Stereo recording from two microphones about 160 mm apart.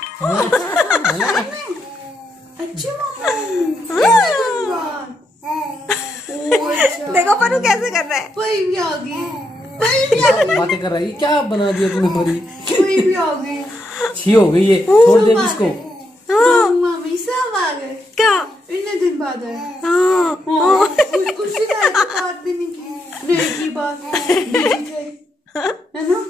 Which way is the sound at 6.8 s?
15° right (ahead or behind).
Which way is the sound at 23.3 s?
Centre (ahead or behind).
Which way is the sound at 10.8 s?
30° left (ahead or behind).